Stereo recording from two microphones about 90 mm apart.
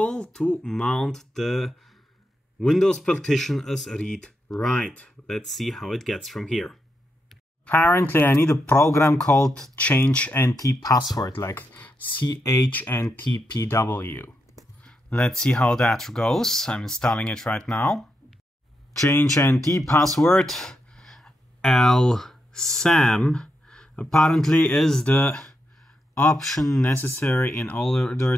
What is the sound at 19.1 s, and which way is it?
Speech, 40° left (ahead or behind).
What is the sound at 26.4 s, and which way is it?
Speech, 5° left (ahead or behind).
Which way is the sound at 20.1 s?
Centre (ahead or behind).